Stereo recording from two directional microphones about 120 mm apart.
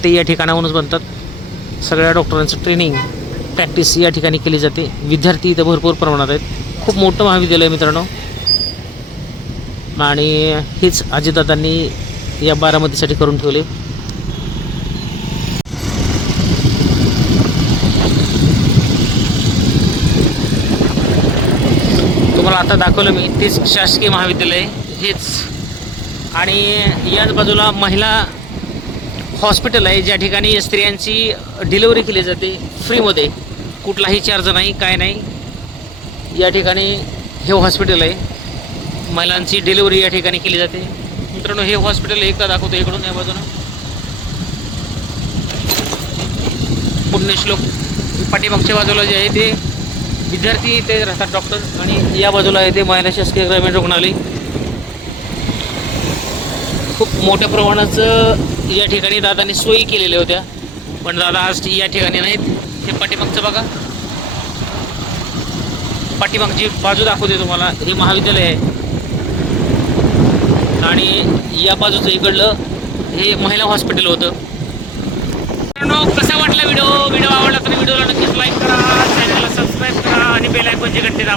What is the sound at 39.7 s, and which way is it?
Speech, 25° left (ahead or behind).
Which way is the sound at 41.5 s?
10° left (ahead or behind).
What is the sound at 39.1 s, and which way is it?
Speech, 5° left (ahead or behind).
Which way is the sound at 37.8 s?
25° left (ahead or behind).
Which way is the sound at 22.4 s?
25° left (ahead or behind).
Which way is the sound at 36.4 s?
45° left (ahead or behind).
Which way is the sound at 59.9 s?
50° left (ahead or behind).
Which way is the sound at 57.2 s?
70° left (ahead or behind).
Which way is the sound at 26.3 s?
30° left (ahead or behind).